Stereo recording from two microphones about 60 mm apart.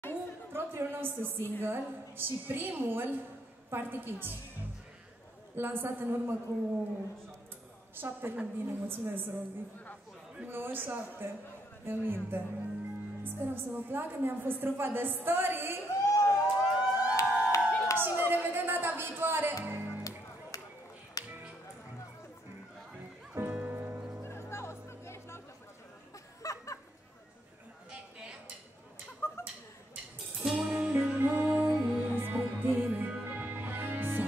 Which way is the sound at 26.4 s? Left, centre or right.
Left.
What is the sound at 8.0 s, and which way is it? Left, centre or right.
A woman's voice, right.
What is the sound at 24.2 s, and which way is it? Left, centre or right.
Music, left.